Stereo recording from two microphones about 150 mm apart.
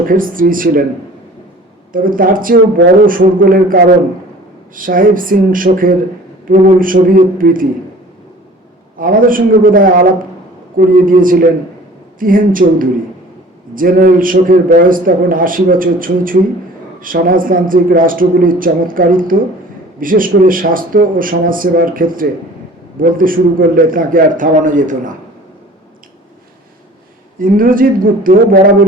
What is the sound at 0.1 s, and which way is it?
A man's voice, 65° right (ahead or behind).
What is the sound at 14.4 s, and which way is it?
A man's voice, 65° right (ahead or behind).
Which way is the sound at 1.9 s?
65° right (ahead or behind).